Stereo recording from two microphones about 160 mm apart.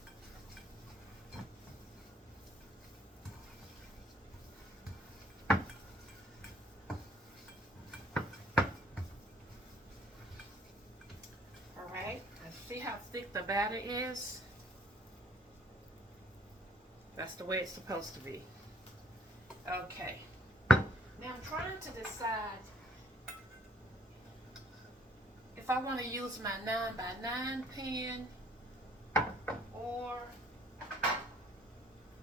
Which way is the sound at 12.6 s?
20° right (ahead or behind).